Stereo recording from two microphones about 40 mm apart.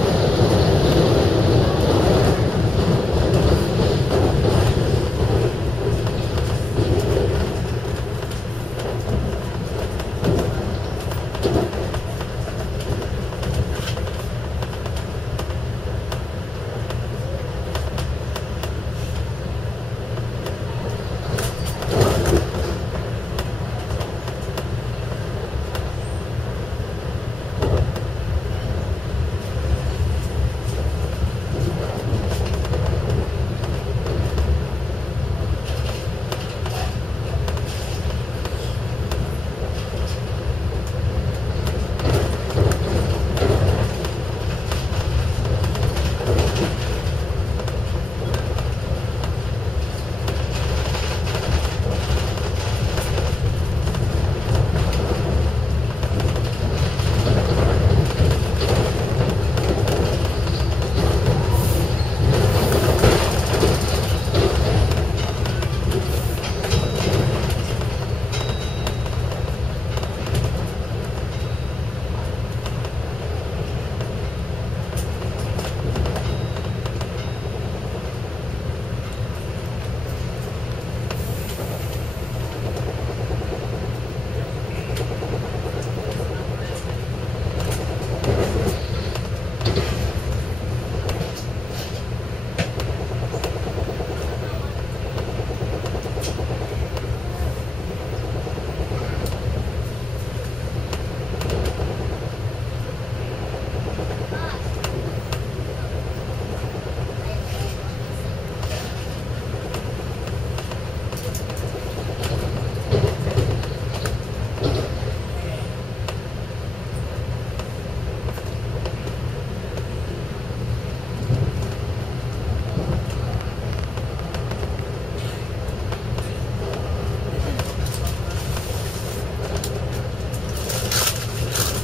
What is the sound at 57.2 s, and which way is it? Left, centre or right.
Boat, centre.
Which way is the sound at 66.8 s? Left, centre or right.
Right.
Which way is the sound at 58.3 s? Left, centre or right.
Centre.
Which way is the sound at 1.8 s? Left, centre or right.
Right.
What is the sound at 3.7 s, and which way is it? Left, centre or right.
Train, centre.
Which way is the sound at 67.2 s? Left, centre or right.
Centre.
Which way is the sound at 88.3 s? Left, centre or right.
Centre.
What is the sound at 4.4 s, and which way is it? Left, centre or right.
Vehicle, centre.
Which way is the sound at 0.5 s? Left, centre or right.
Right.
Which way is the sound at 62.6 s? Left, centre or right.
Centre.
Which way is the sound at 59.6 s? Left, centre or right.
Right.